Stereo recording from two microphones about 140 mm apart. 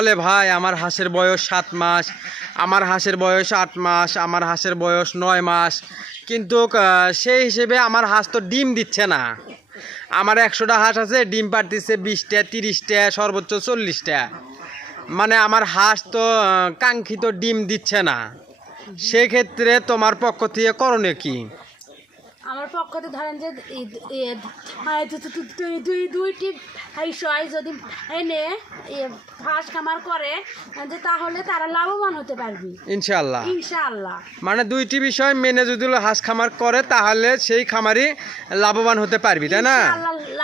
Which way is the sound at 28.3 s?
Centre (ahead or behind).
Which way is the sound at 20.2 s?
5° left (ahead or behind).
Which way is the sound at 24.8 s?
35° left (ahead or behind).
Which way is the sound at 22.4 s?
Centre (ahead or behind).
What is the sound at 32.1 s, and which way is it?
Speech, centre (ahead or behind).